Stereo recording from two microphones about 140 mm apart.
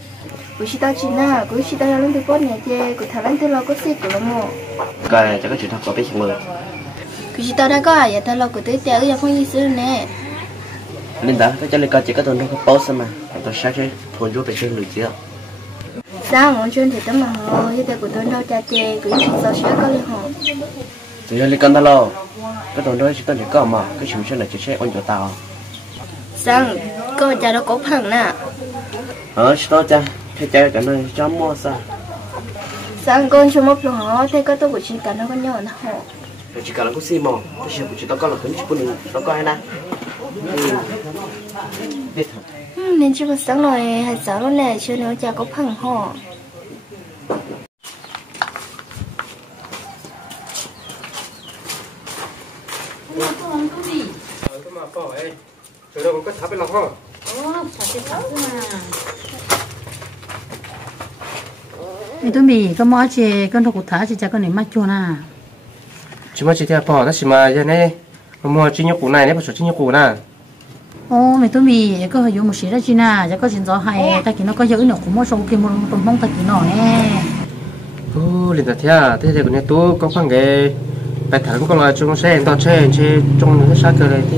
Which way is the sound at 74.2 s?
5° right (ahead or behind).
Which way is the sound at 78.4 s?
10° right (ahead or behind).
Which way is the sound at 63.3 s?
Centre (ahead or behind).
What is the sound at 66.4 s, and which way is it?
A woman's voice, 10° right (ahead or behind).